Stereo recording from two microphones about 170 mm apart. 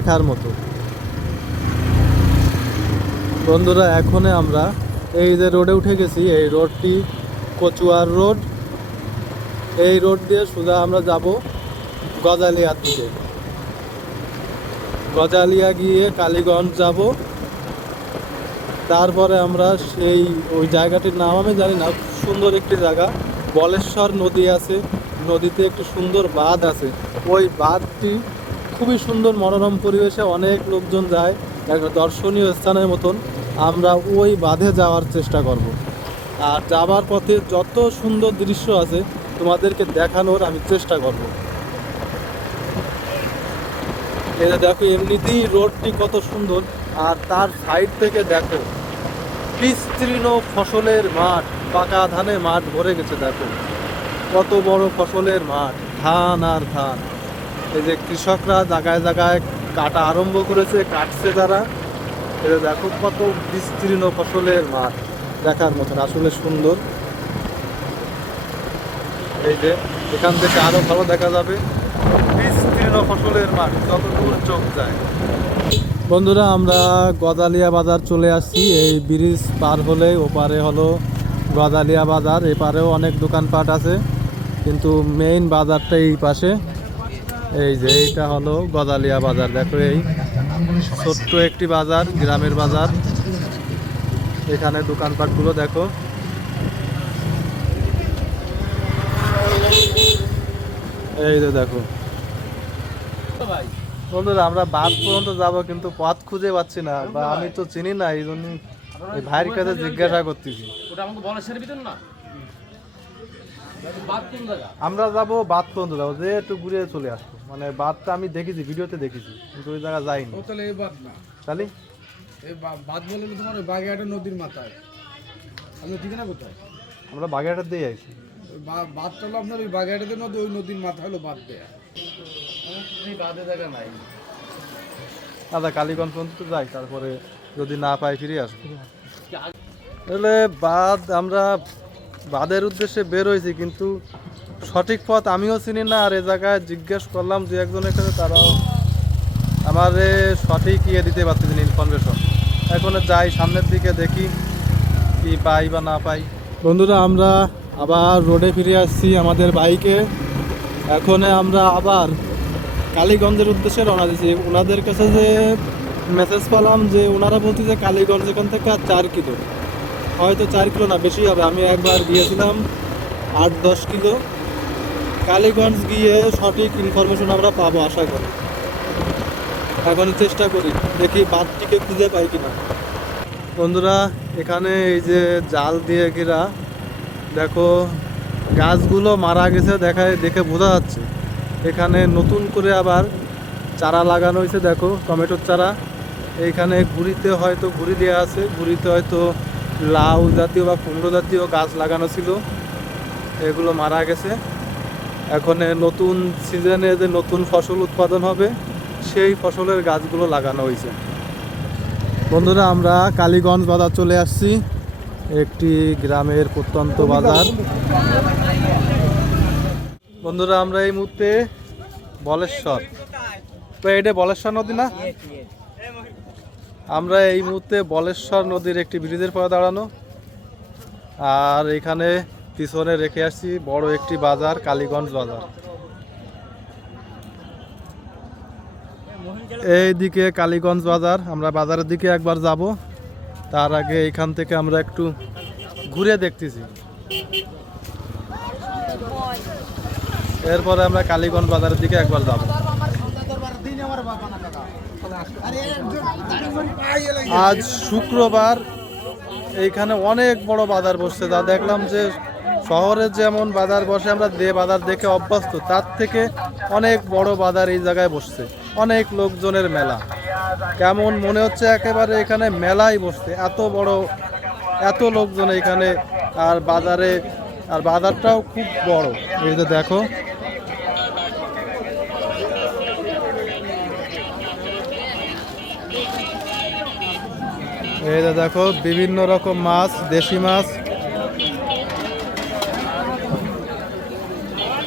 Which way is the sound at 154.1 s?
20° left (ahead or behind).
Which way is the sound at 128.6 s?
55° left (ahead or behind).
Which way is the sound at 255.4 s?
40° left (ahead or behind).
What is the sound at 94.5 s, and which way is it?
Speech, 20° right (ahead or behind).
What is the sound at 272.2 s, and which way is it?
Speech, centre (ahead or behind).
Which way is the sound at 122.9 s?
60° left (ahead or behind).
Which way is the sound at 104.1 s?
10° right (ahead or behind).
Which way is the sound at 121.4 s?
5° right (ahead or behind).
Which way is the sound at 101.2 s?
30° right (ahead or behind).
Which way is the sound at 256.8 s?
65° right (ahead or behind).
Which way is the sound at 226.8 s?
Centre (ahead or behind).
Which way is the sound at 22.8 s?
35° right (ahead or behind).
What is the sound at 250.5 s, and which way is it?
Speech, 5° right (ahead or behind).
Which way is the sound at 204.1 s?
Centre (ahead or behind).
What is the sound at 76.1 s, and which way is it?
Speech, 30° right (ahead or behind).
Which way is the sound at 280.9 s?
70° left (ahead or behind).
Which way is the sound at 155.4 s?
Centre (ahead or behind).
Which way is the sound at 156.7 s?
30° right (ahead or behind).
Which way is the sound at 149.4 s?
25° left (ahead or behind).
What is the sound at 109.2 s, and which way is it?
Speech, 5° right (ahead or behind).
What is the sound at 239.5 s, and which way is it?
Speech, centre (ahead or behind).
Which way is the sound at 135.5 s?
5° right (ahead or behind).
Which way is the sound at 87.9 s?
10° right (ahead or behind).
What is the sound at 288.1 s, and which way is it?
Speech, 5° right (ahead or behind).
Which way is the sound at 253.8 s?
5° left (ahead or behind).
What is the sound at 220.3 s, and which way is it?
Speech, centre (ahead or behind).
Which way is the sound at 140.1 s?
5° left (ahead or behind).